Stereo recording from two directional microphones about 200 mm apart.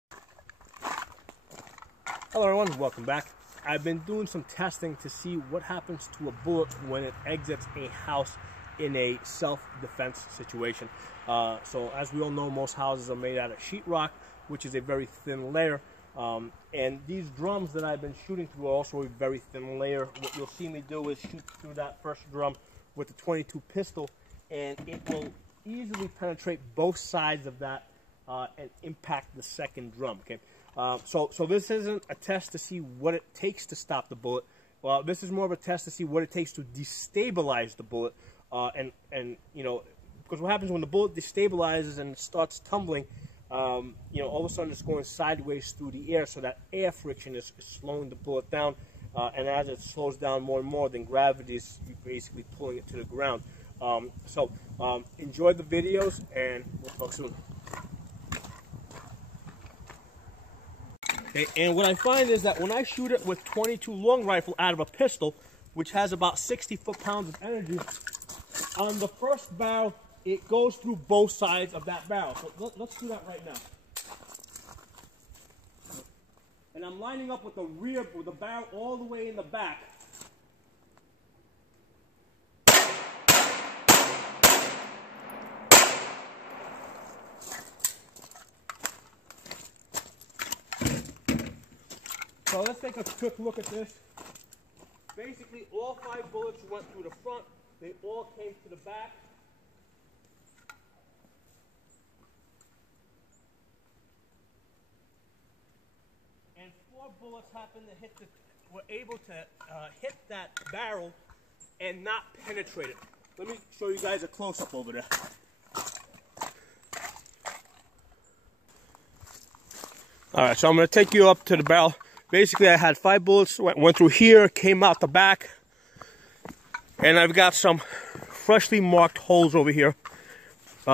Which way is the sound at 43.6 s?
10° right (ahead or behind).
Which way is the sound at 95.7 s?
5° right (ahead or behind).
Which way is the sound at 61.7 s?
30° left (ahead or behind).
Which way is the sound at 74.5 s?
20° right (ahead or behind).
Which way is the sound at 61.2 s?
50° left (ahead or behind).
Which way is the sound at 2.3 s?
15° right (ahead or behind).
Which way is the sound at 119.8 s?
5° left (ahead or behind).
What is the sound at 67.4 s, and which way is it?
Speech, 20° right (ahead or behind).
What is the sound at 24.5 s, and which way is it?
Speech, centre (ahead or behind).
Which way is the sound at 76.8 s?
20° right (ahead or behind).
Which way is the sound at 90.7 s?
60° left (ahead or behind).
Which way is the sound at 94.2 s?
10° right (ahead or behind).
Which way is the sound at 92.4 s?
15° left (ahead or behind).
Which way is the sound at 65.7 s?
Centre (ahead or behind).